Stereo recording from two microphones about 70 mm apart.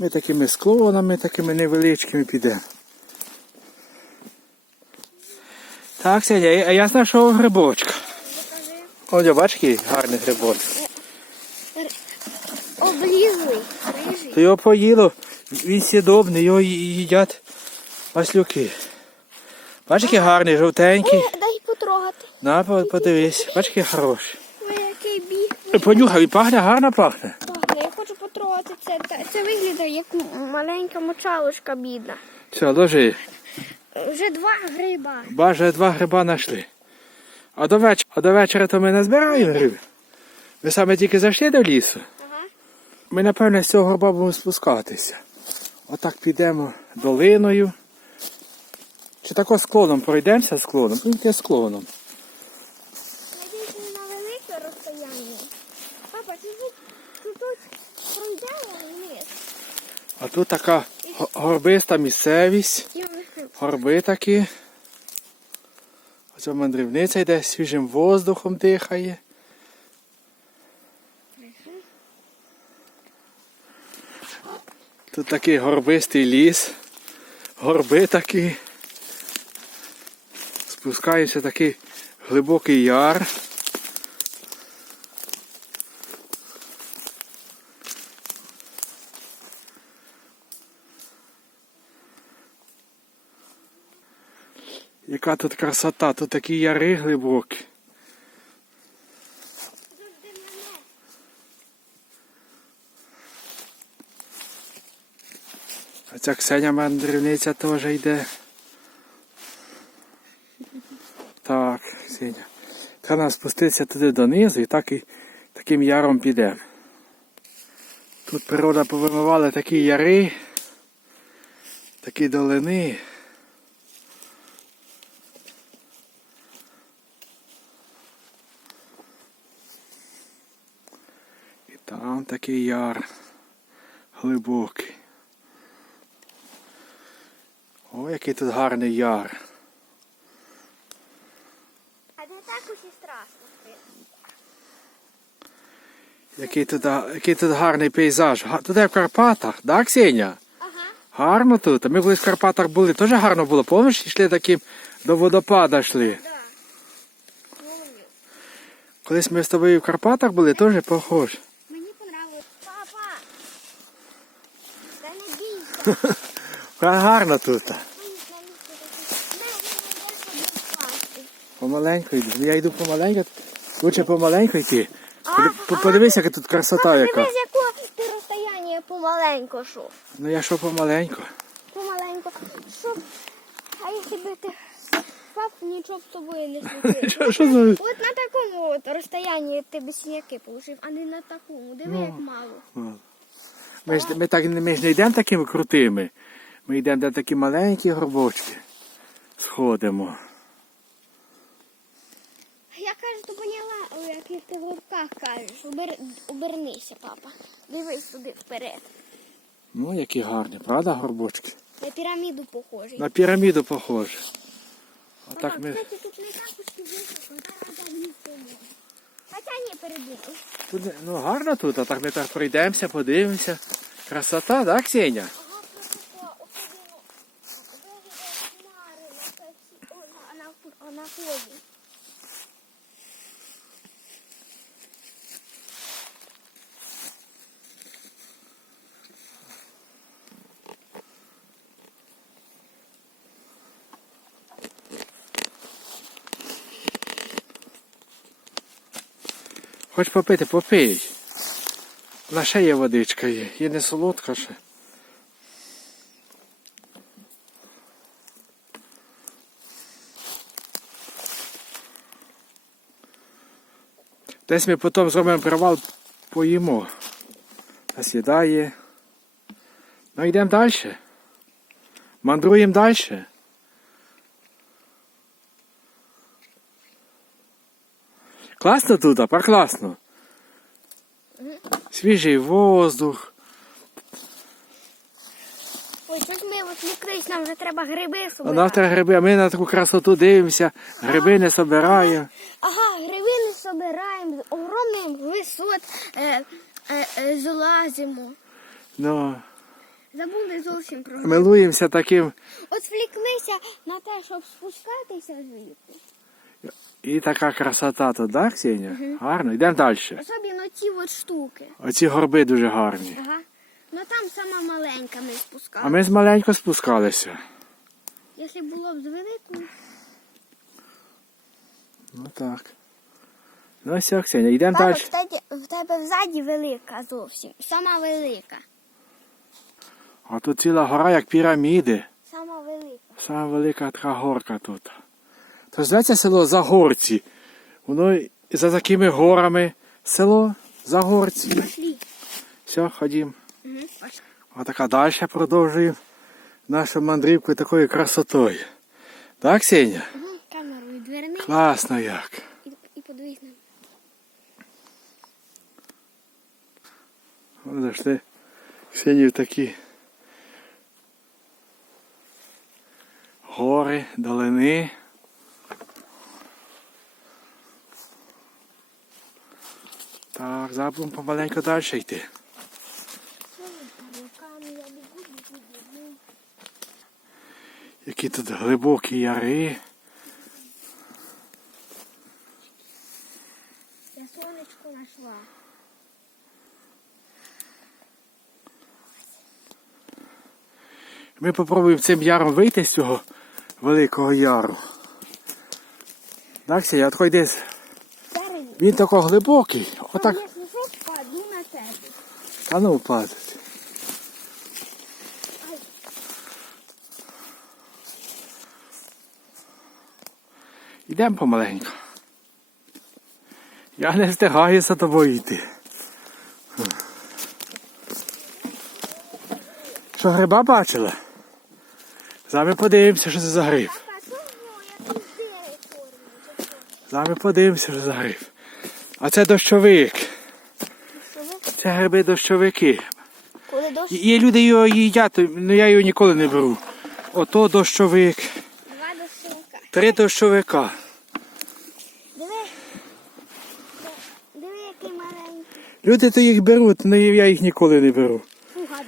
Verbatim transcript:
Ми такими склонами, такими невеличкими підемо. Так, Сядя, а я знайшов грибочка. Ось, бачиш, який гарний грибочок. Облізлий, рижий. То його поїло, він сідобний, його їдять маслюки. Бачиш, який гарний, жовтенький. Ой, дай потрогати. На, подивись, бачиш, який хороший. Ой, який біг. Понюхай, пахне, гарно пахне. Пахне, я хочу потрогати це. Це виглядає як маленька мочалочка бідна. Все, ложи. Вже два гриба. Бач, вже два гриба знайшли. А до вечора, а до вечора то ми не збираємо гриби. Ви саме тільки зайшли до лісу. Ага. Ми, напевно, з цього гриба будемо спускатися. Отак підемо долиною. Чи тако склоном пройдемося склоном? Тільки склоном. Надіюсь, не на велике розстояння. Папа, чи тут пройдемо вниз? А тут така горбиста місцевість. Горби такі. Оця мандрівниця йде, свіжим воздухом дихає. Тут такий горбистий ліс. Горби такі. Спускаємося такий глибокий яр. Яка тут красота, тут такі яри глибокі. А ця Ксеня мандрівниця теж йде. Так, Ксеня. Треба спуститися туди донизу і так і таким яром підемо. Тут природа повимивала такі яри, такі долини. Там такий яр глибокий. О, який тут гарний яр. А не так уж і страшно. Який тут, який тут гарний пейзаж. Тут в Карпатах, так, Ксеня? Ага. Гарно тут. А ми коли в Карпатах були, теж гарно було. Пам'ятаєш, йшли таким до водопада йшли. Да. Колись ми з тобою в Карпатах були, теж похож. Гарно тут. Помаленьку йду. Я йду помаленьку. Лучше помаленьку йти. Подивись, яка тут красота яка. Подивись, яке ти розстояння помаленьку шов. Ну я шов помаленьку. Помаленьку. Щоб... А якщо би ти впав, нічого з тобою не случилось. От на такому от розстоянні ти би синяки получив, а не на такому. Диви, як мало. Ми ж, ми, так, ми ж не йдемо такими крутими. Ми йдемо до такі маленькі горбочки. Сходимо. Я кажу, ти поняла, у яких ти в горбках кажеш. Обер... Обернися, папа. Дивись туди вперед. Ну, які гарні, правда, горбочки? На піраміду похожі. На піраміду похожі. Отак ми... Кстати, тут не так уж і високо. Хоча ні, передумали. Тут, ну, гарно тут, а так ми так пройдемося, подивимося. Красота, так, Ксеня? Ага, красота. Ось на ході. Хоч попити, попий. На ще є водичка є. Є не солодка ще. Десь ми потім зробимо привал, поїмо. Нас їда є. Ну йдемо далі. Мандруємо далі. Класно тут, а прекрасно. Свіжий воздух. Ой, щось ми от мокрись, нам вже треба гриби собирати. Нам треба гриби, а ми на таку красоту дивимося, гриби не собираємо. Ага, гриби не собираємо, з огромних висот е, е, е, залазимо. Ну. Забули зовсім про гриби. Милуємося таким. От вліклися на те, щоб спускатися звідти. І така красота тут, так, Ксеня? Угу. Гарно, йдемо далі. Особливо ці от штуки. Оці горби дуже гарні. Ага. Ну там сама маленька ми спускалися. А ми з маленько спускалися. Якщо було б з великою. Ну так. Ну все, Ксеня, йдемо далі. Кстати, в тебе ззаді велика зовсім. Сама велика. А тут ціла гора, як піраміди. Сама велика. Сама велика така горка тут. То зветься село Загорці. Воно за такими горами село Загорці. Пошли. Все, ходім. Угу, ось така далі продовжуємо нашу мандрівку такою красотою. Так, Сеня? Угу, камеру відверни. Класно як. І, і подивись на мене. Зайшли Ксені в такі гори, долини. Так, зараз будемо помаленько далі йти. Які тут глибокі яри. Я сонечко знайшла. Ми спробуємо цим яром вийти з цього великого яру. Так, Сеня, от йди. Він такий глибокий. Отак. Якщо що, впаду на тебе. Та ну впадуть. Йдемо помаленько. Я не встигаю за тобою йти. Що, гриба бачила? Зараз ми подивимося, що це за гриб. Зараз ми подивимося, що це за гриб. А це дощовик. Дощовик? Це гриби дощовики. Коли дощ? Є люди його їдять, але я його ніколи не беру. Ото дощовик. Два дощовика. Три дощовика. Диви, диви, який маленький. Люди то їх беруть, але я їх ніколи не беру. Фуга.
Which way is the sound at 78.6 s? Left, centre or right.
Left.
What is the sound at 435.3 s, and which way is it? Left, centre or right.
Speech, centre.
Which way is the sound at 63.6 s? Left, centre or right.
Centre.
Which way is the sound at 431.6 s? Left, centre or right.
Left.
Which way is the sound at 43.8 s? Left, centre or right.
Left.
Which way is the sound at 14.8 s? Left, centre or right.
Left.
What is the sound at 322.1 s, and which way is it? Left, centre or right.
Speech, left.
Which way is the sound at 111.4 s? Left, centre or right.
Left.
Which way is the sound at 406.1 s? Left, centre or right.
Left.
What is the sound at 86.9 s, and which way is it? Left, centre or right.
Crumpling, left.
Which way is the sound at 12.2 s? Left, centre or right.
Right.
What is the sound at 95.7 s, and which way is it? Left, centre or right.
Speech, centre.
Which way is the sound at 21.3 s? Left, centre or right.
Left.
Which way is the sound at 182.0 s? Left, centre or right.
Right.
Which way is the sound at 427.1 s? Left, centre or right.
Right.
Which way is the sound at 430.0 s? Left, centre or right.
Centre.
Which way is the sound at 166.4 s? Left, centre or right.
Right.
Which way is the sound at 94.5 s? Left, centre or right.
Left.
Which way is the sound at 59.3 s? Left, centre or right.
Left.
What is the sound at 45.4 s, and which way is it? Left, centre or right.
Speech, left.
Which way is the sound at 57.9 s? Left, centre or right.
Left.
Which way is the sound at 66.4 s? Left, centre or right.
Centre.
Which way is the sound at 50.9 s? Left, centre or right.
Left.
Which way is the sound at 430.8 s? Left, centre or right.
Right.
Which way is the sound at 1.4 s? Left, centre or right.
Left.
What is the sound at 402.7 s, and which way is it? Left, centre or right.
Speech, left.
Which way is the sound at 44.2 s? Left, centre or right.
Left.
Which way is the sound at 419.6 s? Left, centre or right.
Right.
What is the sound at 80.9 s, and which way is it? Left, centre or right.
Speech, centre.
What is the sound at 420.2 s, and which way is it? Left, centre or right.
Speech, right.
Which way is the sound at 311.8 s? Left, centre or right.
Centre.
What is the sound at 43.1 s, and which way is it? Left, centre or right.
Speech, centre.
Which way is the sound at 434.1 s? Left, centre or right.
Centre.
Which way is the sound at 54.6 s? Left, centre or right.
Left.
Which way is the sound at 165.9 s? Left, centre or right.
Right.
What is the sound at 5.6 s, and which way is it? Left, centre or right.
Speech, centre.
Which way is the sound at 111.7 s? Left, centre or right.
Left.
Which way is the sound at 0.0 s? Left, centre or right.
Left.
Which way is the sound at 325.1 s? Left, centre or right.
Left.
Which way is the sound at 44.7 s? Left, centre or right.
Left.